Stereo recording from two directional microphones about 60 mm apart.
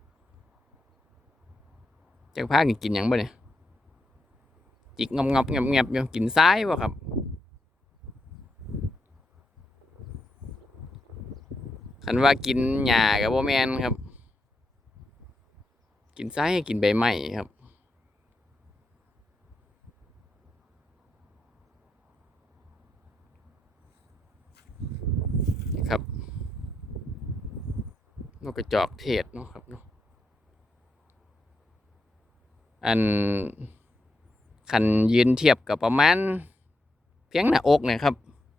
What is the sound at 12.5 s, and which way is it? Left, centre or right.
Speech, right.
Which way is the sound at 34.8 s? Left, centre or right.
Right.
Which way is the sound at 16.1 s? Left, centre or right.
Centre.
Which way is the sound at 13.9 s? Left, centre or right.
Right.